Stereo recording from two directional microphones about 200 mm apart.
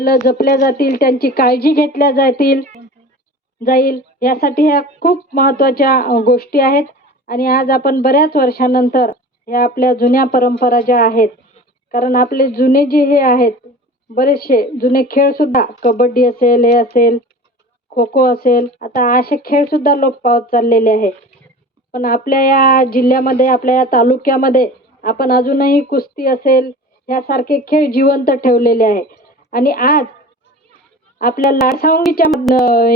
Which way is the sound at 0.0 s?
50° left (ahead or behind).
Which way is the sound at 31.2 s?
45° left (ahead or behind).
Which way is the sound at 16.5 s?
45° left (ahead or behind).